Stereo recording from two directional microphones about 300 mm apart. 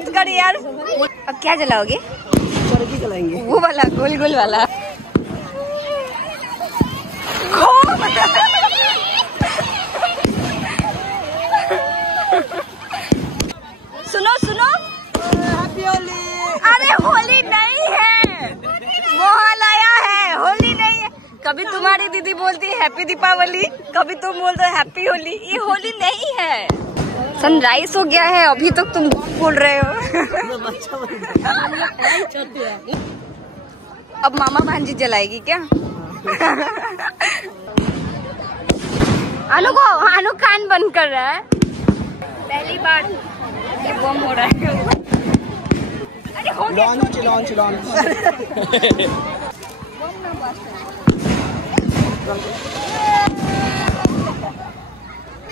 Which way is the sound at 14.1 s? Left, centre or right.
Centre.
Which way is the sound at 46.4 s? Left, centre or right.
Left.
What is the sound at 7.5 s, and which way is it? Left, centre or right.
Speech, centre.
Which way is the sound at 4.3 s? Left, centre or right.
Centre.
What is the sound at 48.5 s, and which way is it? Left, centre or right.
Speech, centre.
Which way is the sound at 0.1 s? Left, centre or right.
Centre.